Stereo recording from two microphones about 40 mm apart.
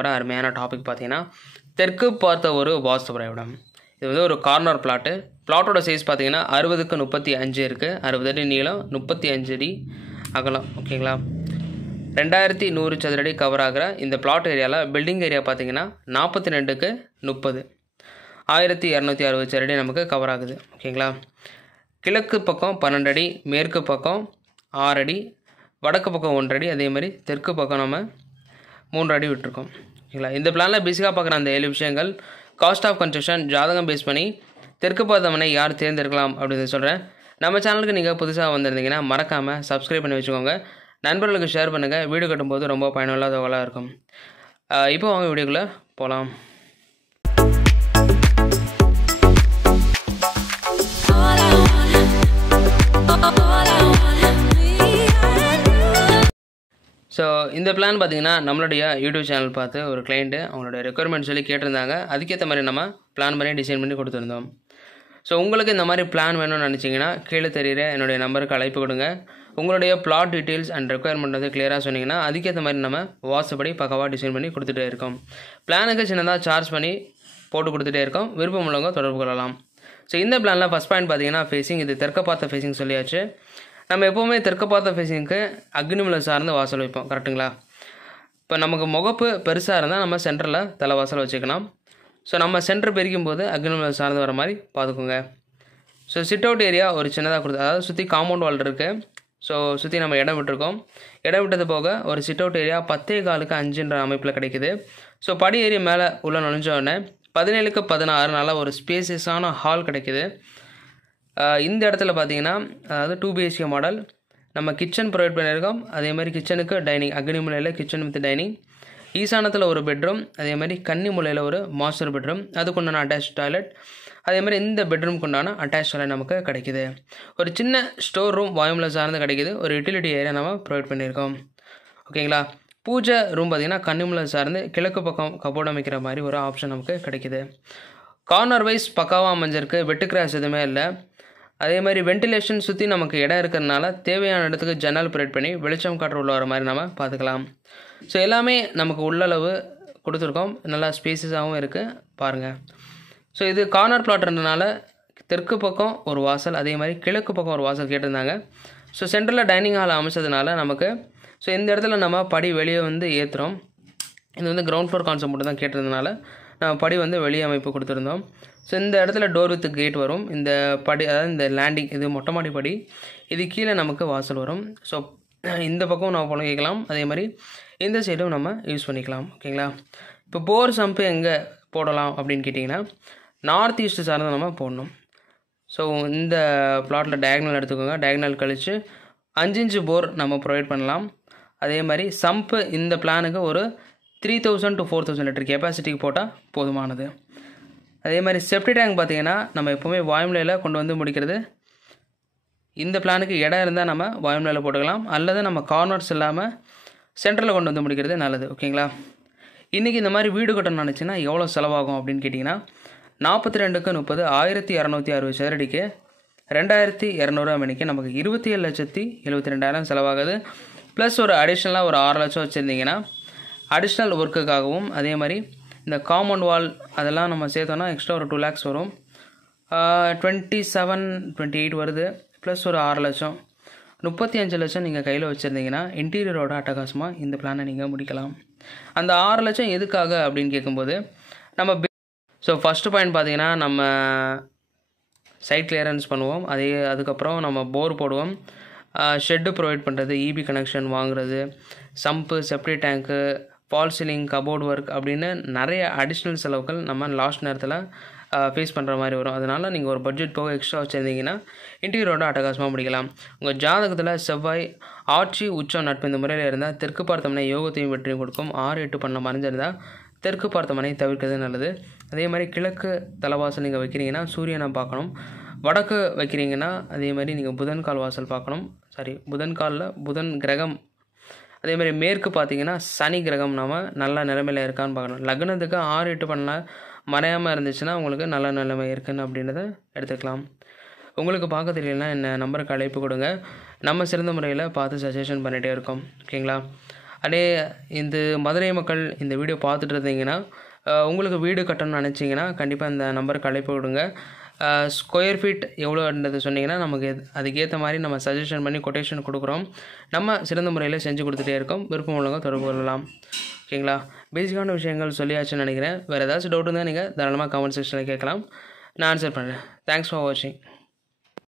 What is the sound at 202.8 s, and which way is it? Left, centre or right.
A man's voice, centre.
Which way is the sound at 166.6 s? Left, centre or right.
Left.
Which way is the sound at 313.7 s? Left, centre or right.
Left.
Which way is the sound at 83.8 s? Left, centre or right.
Left.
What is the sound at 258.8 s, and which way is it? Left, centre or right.
A man's voice, centre.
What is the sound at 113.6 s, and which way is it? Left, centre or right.
Speech, left.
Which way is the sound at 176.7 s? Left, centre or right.
Centre.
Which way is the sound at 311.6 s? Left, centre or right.
Centre.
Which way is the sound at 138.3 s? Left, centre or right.
Centre.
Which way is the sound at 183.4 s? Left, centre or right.
Left.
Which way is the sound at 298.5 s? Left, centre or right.
Centre.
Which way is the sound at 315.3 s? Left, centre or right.
Left.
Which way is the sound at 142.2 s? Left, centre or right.
Left.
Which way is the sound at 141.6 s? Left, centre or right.
Left.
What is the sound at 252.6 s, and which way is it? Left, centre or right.
A man's voice, left.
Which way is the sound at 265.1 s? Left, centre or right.
Left.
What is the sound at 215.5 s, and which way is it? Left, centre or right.
A man's voice, left.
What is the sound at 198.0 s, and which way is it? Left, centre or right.
Speech, left.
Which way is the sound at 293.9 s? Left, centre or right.
Centre.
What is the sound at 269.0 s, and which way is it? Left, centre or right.
A man's voice, left.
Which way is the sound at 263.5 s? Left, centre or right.
Centre.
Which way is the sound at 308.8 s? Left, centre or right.
Left.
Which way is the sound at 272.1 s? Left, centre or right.
Left.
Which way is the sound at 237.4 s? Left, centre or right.
Centre.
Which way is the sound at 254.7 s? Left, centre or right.
Centre.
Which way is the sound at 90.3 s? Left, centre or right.
Centre.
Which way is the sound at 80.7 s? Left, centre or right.
Left.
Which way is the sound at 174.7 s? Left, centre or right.
Left.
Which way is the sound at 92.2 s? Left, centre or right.
Centre.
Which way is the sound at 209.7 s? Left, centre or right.
Left.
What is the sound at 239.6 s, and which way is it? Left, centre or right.
Speech, left.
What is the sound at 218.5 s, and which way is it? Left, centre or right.
Speech, left.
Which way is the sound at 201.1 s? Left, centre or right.
Centre.